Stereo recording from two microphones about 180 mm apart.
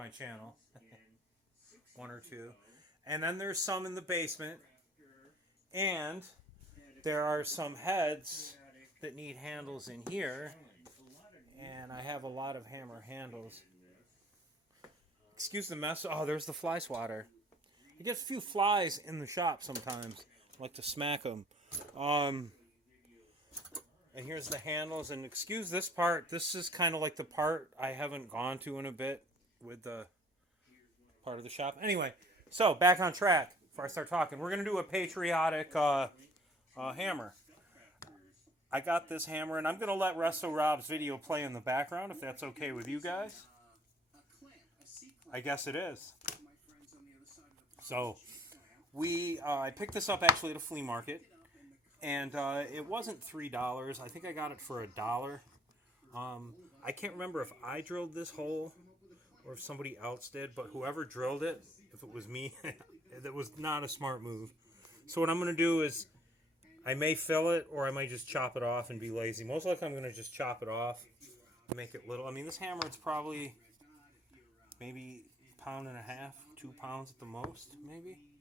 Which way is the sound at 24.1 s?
15° right (ahead or behind).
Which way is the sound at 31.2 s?
30° right (ahead or behind).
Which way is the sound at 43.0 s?
10° left (ahead or behind).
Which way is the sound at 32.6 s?
25° right (ahead or behind).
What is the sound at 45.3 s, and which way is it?
Speech, 10° left (ahead or behind).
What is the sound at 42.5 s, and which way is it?
Speech, centre (ahead or behind).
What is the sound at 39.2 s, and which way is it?
Speech, 10° right (ahead or behind).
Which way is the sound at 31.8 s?
60° right (ahead or behind).